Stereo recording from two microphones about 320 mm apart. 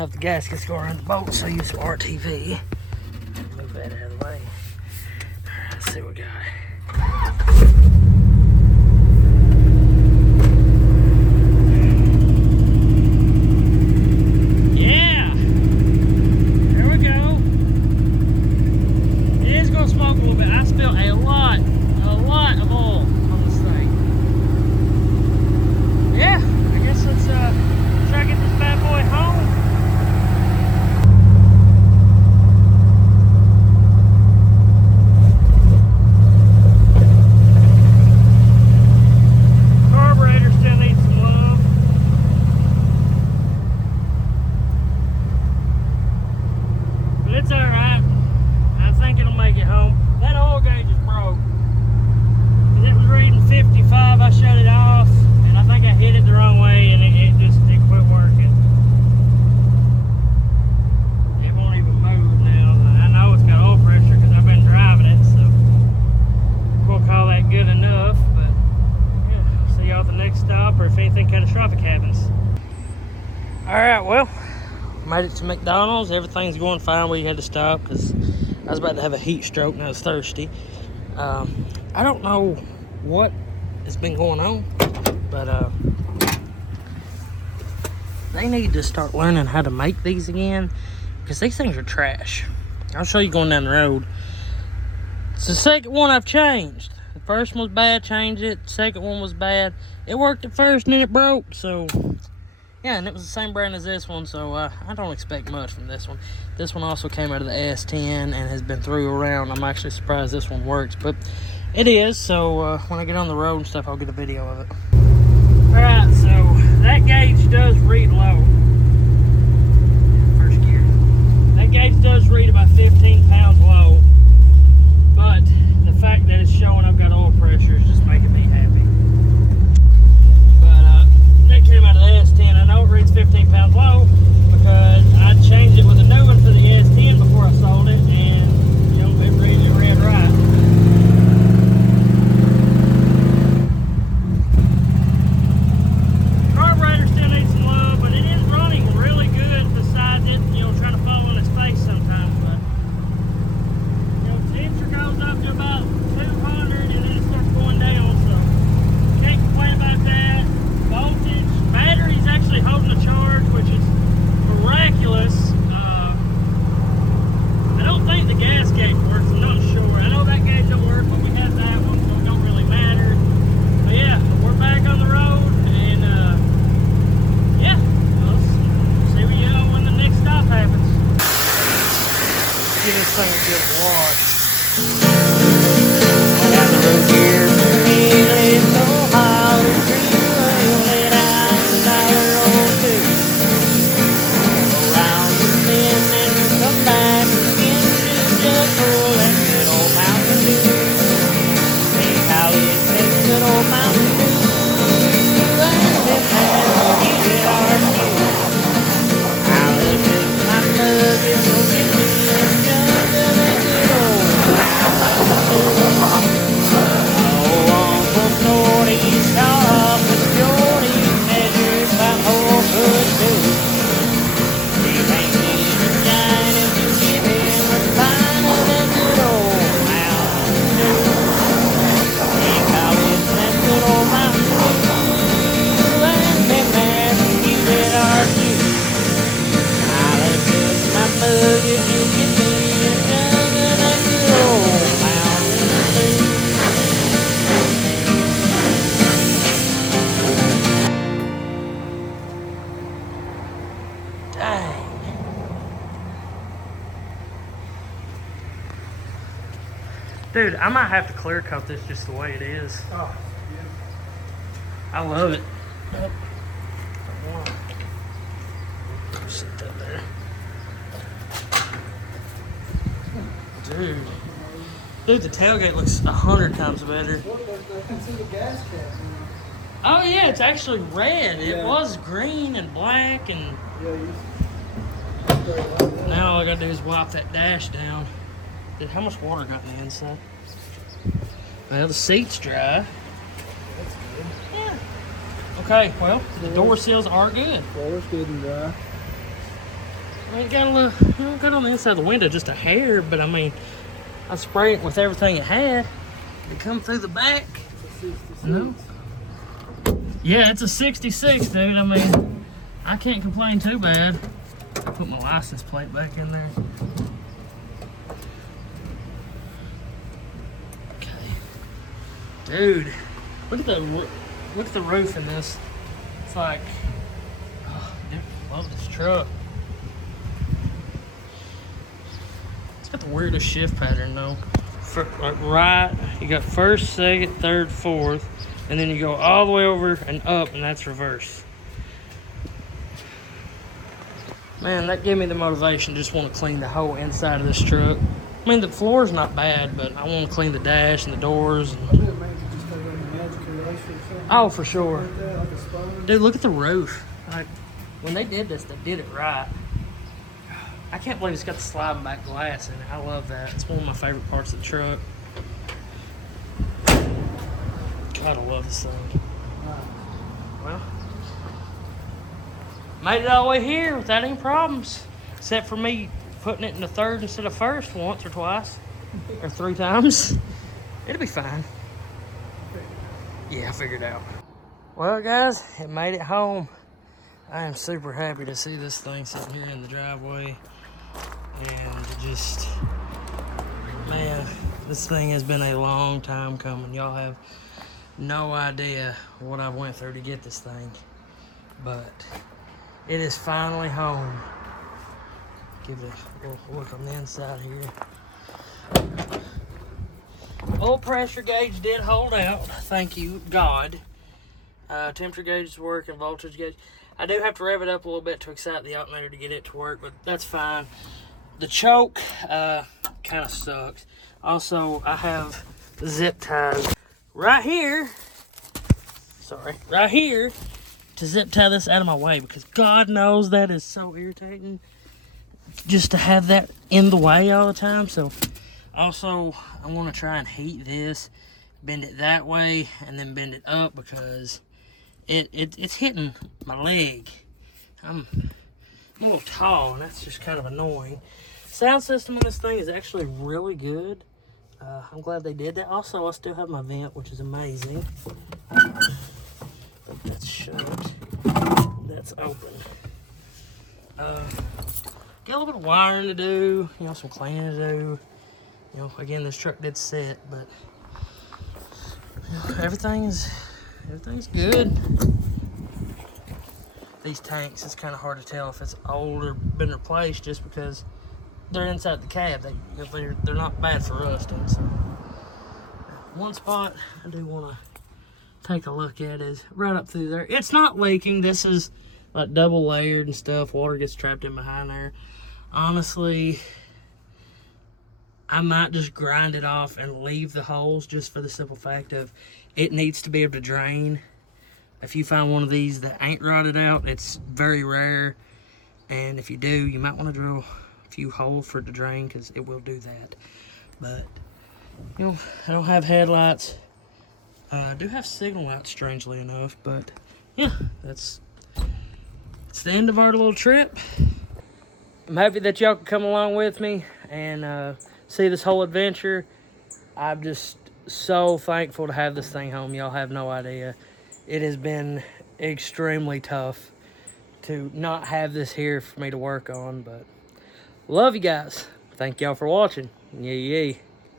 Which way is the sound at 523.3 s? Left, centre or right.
Left.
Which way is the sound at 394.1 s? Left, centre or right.
Centre.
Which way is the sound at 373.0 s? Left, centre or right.
Centre.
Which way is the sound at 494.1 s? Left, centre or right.
Centre.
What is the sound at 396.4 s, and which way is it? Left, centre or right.
Speech, left.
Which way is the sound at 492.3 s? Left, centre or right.
Left.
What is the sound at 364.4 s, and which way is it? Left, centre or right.
Speech, left.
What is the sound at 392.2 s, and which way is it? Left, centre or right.
Speech, left.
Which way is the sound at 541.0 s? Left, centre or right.
Centre.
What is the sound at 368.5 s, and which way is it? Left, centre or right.
Speech, left.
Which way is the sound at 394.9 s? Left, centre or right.
Left.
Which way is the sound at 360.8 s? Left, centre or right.
Centre.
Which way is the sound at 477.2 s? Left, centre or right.
Centre.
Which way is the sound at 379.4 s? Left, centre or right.
Centre.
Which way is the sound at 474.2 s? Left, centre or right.
Centre.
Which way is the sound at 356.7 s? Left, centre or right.
Centre.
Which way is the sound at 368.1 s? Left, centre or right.
Left.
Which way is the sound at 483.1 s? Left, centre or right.
Centre.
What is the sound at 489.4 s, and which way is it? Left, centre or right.
Speech, centre.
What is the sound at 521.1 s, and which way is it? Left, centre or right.
Speech, centre.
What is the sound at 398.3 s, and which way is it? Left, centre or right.
Speech, centre.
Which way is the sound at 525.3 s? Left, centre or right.
Centre.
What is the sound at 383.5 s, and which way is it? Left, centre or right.
Speech, centre.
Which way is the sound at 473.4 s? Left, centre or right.
Centre.